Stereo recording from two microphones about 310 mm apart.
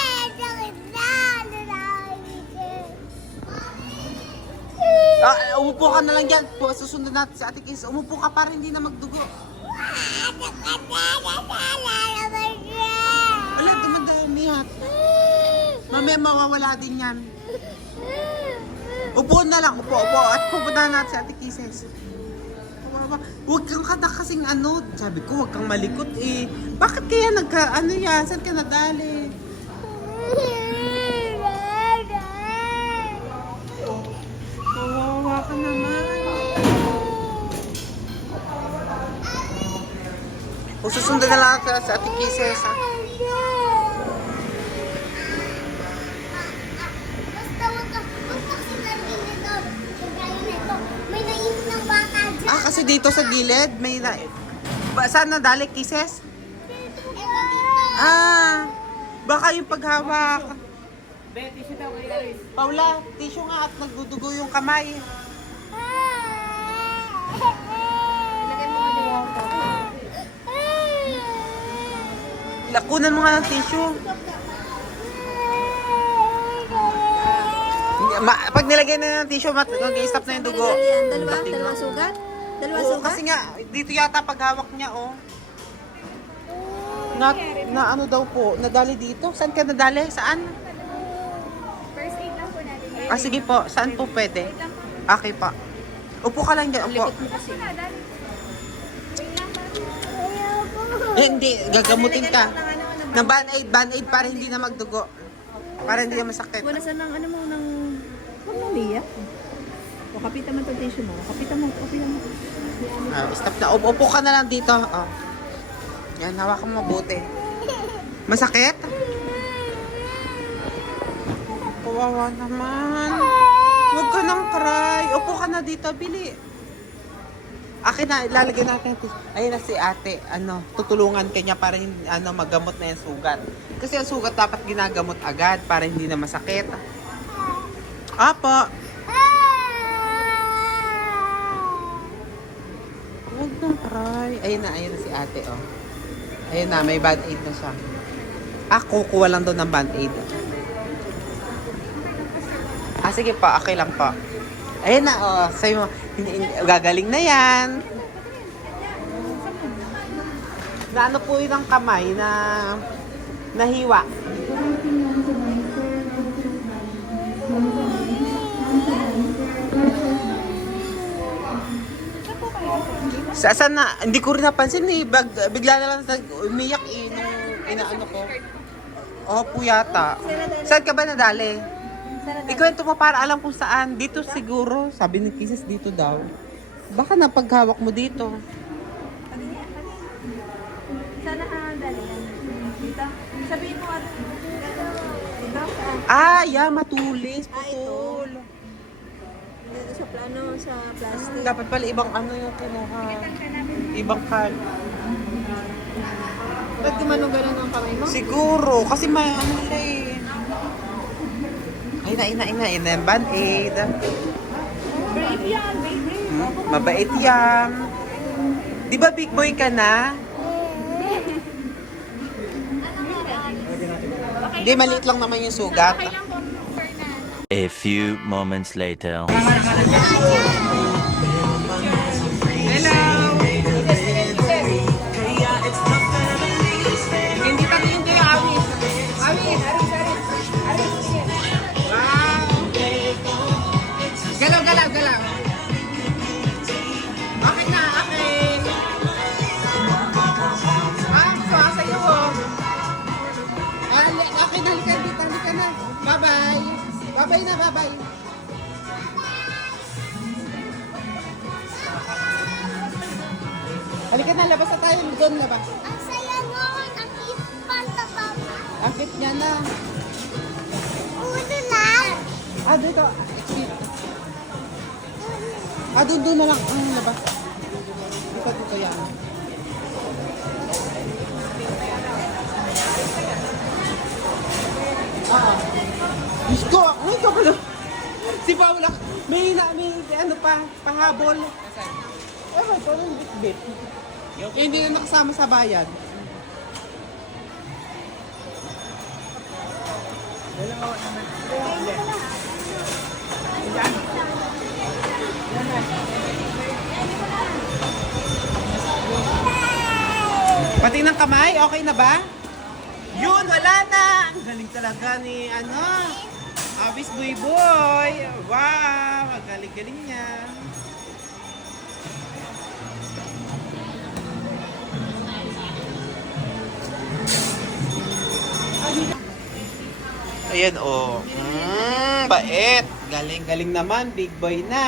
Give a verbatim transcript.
Ah, umupo ka na lang dyan. Susunod natin si Ate Kiss. Umupo ka pa rin, hindi na magdugo. Wala, dumadami hat. Mamaya mawawala din yan. Upo na lang, upo, upo. At pupuntahan natin si Ate Kisses. Huwag kang kada kasing ano. Sabi ko, huwag kang malikot eh. Bakit kaya nagka, ano yan? Saan ka nadali? Kawawa ka naman. O susundan na lang ka sa Ate Kisses ha. Ah, kasi dito sa gilid may na... Ba, saan nadali, Kisses? Ah, baka yung paghawak. Be, tissue daw kay Aris. Paula, tissue nga at nagdudugo yung kamay. Ilagay mo nga niyo. Lakunan mo nga ng tissue. Ma, pag nilagay na ng tissue, mag-i-stop na yung dugo. Dalawa, dalawa sugat? Dalawa sugat? Oo, kasi nga, dito yata paghawak niya, oh. Na, na ano daw po, nadali dito? Saan ka nadali? Saan? First aid lang po natin. Ah, sige po. Saan po pwede? Okay pa. Upo ka lang dyan, upo. Eh, hindi, gagamutin ka. Na band-aid, band-aid para hindi na magdugo. Para hindi na masakit. Wala saan ng ano mo, ng... Huwag mo niya. O, kapitan mo itong tissue mo. Kapitan mo, kapitan mo. Ah, stop na. Upo ka na lang dito. Oh. Yan, hawakan mo mabuti. Masakit? Kawawa naman. Huwag ka nang cry. Upo ka na dito, Bili. Akin na, ilalagay natin. Ayun na si ate. Ano, tutulungan kanya para ano, magamot na yung sugat. Kasi ang sugat dapat ginagamot agad para hindi na masakit. Apo. Huwag nang cry. Ayun na, ayun na si ate, oh. Ayun na, may band-aid na siya. Ah, kukuha lang doon ng band-aid. Ah, sige pa, okay lang pa. Ayun na, oh. Sa'yo mo, gagaling na yan. Na ano po yun ang kamay na nahiwa. Sa saan na, hindi ko rin napansin eh. Bag, bigla na lang umiyak eh nung inaano ko. Oo po yata. Saan ka ba nadali? Ikwento mo para alam kung saan. Dito siguro. Sabi ni Kisses dito daw. Baka napaghawak mo dito. Sana ha, dali yan. Dito. Sabihin mo at dito. Ah, yeah, matulis. Putol. Dito sa plano, sa plastic. Dapat pala ibang ano yung kinuha. Ibang kan. Ba't gumano gano'n ang kamay mo? Siguro, kasi may ano siya eh. Ay, na, ina, ina, ina, band-aid. Brave yan, baby. Hmm? Mabait yan. Di ba big boy ka na? Hindi, maliit lang naman yung sugat. A few moments later. Galaw, galaw, galaw. Okay na, okay. Ah, suwasayo ko. Ah, okay na, halika dito, halika na. Bye-bye. Bye-bye na, bye-bye. Halika na, labas na tayo. Doon, labas. Ang saya noon, ang ipan na baba. Akit niya na. Uno lang. Ah, dito. Ah, doon, doon na lang. Ano na ba? Dito, dito yan. Ah. Diyos ko! Ay, ito pala. Si Paula, may, may ano pa, pahabol. Eh, ba, ito yung bit-bit. Eh, hindi na nakasama sa bayan. Dalawa naman. Ayan. Pati ng kamay, okay na ba? Yun, wala na! Ang galing talaga ni, ano, Abis Boy Boy! Wow! Ang galing-galing niya! Ayan, oh. Mmm, bait! Galing-galing naman, big boy na!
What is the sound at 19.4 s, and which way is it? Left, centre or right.
Speech, centre.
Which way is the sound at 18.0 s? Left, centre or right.
Centre.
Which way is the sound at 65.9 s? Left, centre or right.
Centre.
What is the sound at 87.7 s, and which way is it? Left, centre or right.
Speech, centre.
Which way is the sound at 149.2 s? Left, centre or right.
Centre.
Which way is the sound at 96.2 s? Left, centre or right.
Centre.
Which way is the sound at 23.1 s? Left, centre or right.
Centre.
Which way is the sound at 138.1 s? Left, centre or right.
Centre.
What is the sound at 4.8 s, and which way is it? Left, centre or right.
Speech, centre.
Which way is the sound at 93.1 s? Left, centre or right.
Centre.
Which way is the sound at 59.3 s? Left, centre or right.
Centre.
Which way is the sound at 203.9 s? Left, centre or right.
Centre.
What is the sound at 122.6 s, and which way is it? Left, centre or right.
Baby cry, centre.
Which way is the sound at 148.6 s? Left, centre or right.
Centre.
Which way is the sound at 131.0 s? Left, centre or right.
Right.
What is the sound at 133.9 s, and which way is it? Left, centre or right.
A woman's voice, centre.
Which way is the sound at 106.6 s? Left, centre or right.
Left.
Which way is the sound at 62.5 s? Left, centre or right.
Centre.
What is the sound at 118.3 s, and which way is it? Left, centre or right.
A woman's voice, centre.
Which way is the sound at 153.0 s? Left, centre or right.
Centre.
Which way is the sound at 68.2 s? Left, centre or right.
Centre.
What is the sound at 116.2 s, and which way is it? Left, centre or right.
A woman's voice, centre.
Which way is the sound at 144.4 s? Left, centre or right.
Centre.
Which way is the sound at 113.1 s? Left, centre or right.
Centre.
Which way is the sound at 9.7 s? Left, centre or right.
Centre.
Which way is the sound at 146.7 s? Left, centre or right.
Centre.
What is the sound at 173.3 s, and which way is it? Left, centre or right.
Speech, centre.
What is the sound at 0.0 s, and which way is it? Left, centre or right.
Child singing, centre.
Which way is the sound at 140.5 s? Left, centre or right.
Centre.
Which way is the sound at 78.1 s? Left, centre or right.
Centre.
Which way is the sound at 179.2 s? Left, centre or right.
Centre.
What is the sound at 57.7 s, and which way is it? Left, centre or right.
Babbling, centre.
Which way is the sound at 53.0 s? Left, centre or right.
Centre.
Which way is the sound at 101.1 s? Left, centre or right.
Left.